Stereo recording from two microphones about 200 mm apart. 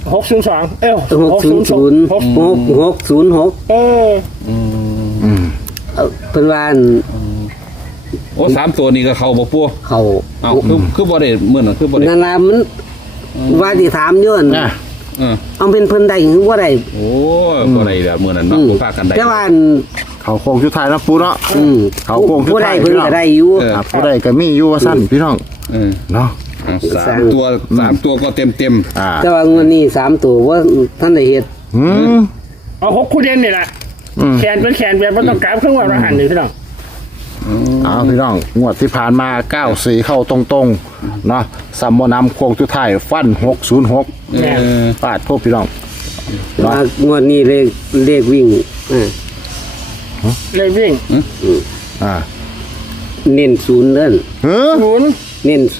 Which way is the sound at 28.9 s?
10° left (ahead or behind).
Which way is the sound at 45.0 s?
10° left (ahead or behind).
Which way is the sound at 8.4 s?
60° left (ahead or behind).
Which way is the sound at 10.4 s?
60° left (ahead or behind).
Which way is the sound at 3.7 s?
40° right (ahead or behind).